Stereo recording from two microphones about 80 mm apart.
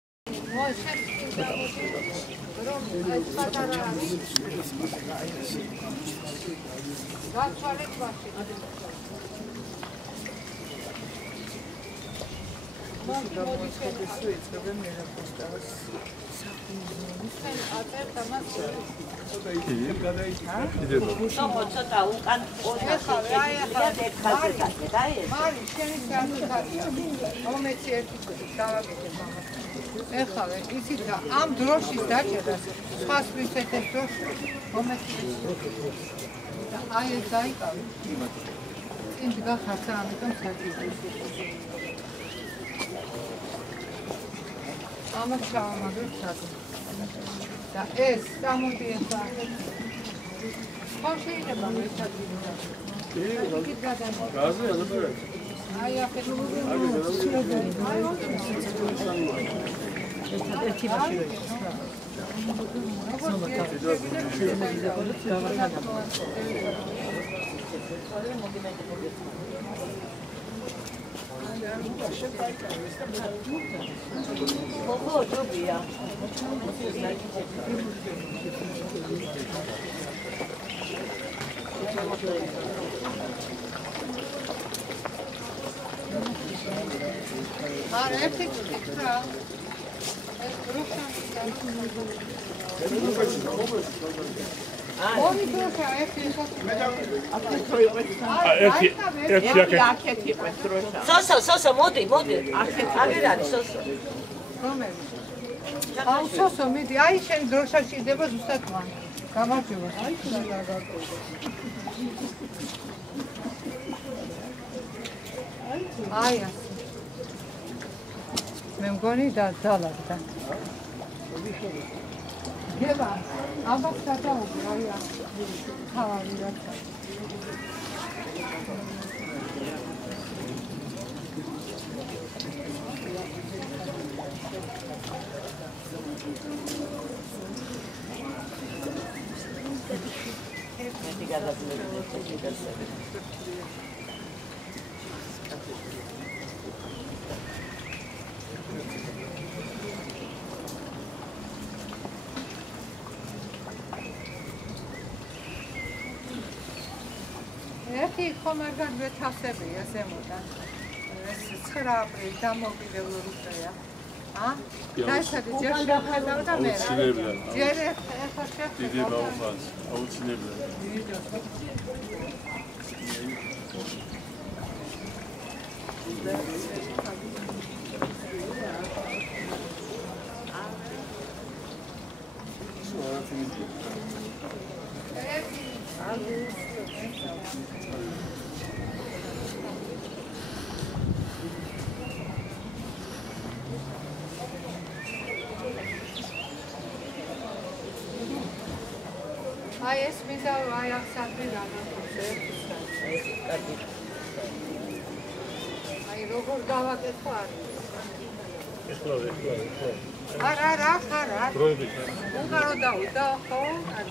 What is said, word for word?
ეხლა იცით რა ამ დროშის დაჭერას სხვა სპეციფიკურ დროშს მომეცეს და აი ეს დაიკავე წინ გახარცა ამიტომ საჭირო ამას ჩავამაგრებ სადმე და ეს სამოდი ეხლა ხო შეიძლება ეს საჭირო კი გაზე აზერბაიჯანი აი ახეთ აი ერთი მაშინ არ ერთი ცხრა ეს გროშანი ორი გროშა ერთი ერთი აქეთი ყვეს გროშა სოსო სოსო მოდი მოდი აქეთ აღარ არის სოსო რომელი აუ სოსო მიდი აი შენ გროშა ჭირდება ზუსტად მან გამარჯობა აი თუ დაგაკეთე აი ასე მე მგონი და ძალადდა. გება, ალბათ გადაუღე, აი ამ თავი რაცა. მე გადავიდე. ერთი ხომაგად ვეთასებია ზემოდან. ეს ცხრა აპრილი დამოუკიდებელ რუსია. ა? დაიწყე ჯერ შეხედავ და მე. ჯერ ახლა შეხედავ. დიდი ბაუფას, აუცილებლად. Ai, esse bizarro, ai, a sabrina, não sei. Ai, não vou dar uma depois. Explode, explode, explode. Ara, ara, ara. Um garoto da outra,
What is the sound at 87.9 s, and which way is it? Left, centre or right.
Speech, centre.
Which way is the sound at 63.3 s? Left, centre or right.
Centre.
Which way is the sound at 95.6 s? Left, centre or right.
Centre.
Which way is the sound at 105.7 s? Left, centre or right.
Centre.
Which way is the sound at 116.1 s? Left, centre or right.
Centre.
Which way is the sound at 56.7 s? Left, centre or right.
Centre.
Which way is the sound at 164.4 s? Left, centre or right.
Centre.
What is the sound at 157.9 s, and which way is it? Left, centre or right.
Speech, centre.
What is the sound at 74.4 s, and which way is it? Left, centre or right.
Speech, centre.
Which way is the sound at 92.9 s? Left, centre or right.
Centre.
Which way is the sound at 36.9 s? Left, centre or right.
Centre.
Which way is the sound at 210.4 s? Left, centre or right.
Centre.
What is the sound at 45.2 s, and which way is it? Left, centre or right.
Speech, centre.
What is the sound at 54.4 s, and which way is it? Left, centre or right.
Speech, centre.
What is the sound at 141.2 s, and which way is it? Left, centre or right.
Speech, centre.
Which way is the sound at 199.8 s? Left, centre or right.
Centre.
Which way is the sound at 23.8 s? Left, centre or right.
Centre.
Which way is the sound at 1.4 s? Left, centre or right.
Centre.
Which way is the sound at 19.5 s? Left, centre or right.
Centre.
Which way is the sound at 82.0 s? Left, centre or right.
Centre.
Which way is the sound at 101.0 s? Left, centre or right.
Centre.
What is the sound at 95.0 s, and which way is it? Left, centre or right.
Speech, centre.